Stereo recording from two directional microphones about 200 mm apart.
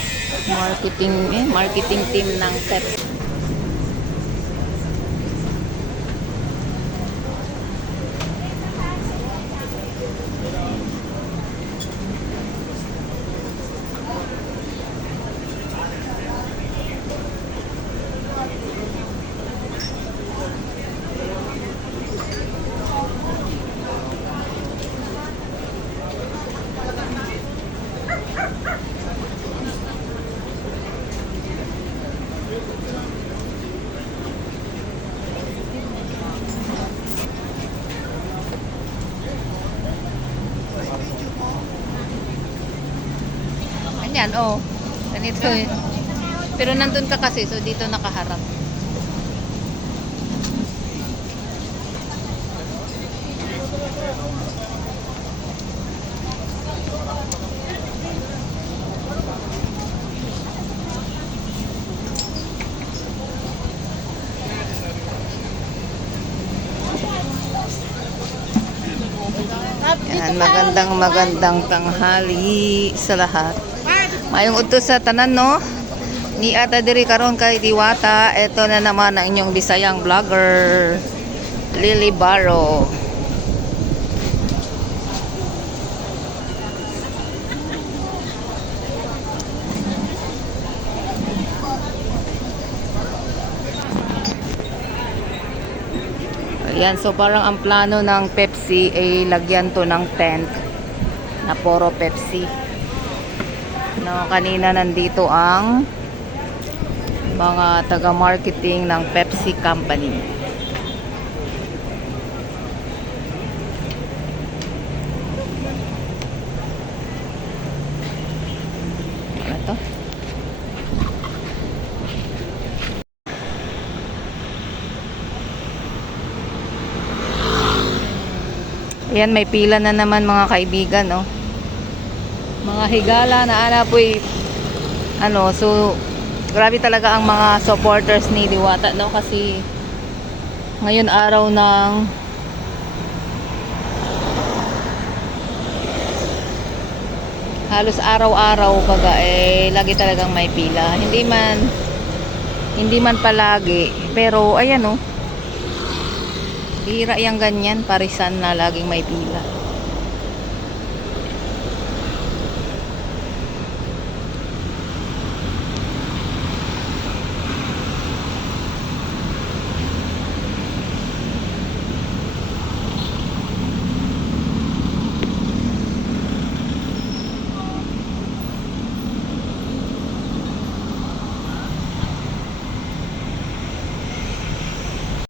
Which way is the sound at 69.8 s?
60° right (ahead or behind).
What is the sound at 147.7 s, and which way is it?
Speech, 5° left (ahead or behind).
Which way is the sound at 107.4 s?
30° right (ahead or behind).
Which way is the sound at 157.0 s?
5° right (ahead or behind).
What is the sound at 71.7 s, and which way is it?
Speech, 50° right (ahead or behind).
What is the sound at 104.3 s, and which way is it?
Speech, 5° right (ahead or behind).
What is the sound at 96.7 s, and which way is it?
Speech, 30° right (ahead or behind).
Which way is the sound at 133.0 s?
10° left (ahead or behind).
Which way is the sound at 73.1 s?
20° right (ahead or behind).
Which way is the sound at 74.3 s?
20° right (ahead or behind).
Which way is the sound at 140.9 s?
25° right (ahead or behind).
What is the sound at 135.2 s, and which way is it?
Speech, 10° right (ahead or behind).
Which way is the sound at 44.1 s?
5° right (ahead or behind).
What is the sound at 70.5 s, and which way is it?
Speech, 15° right (ahead or behind).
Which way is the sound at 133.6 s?
5° left (ahead or behind).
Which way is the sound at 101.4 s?
25° right (ahead or behind).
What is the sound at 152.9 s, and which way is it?
Speech, 15° right (ahead or behind).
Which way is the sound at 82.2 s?
5° left (ahead or behind).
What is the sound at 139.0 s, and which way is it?
Speech, 25° right (ahead or behind).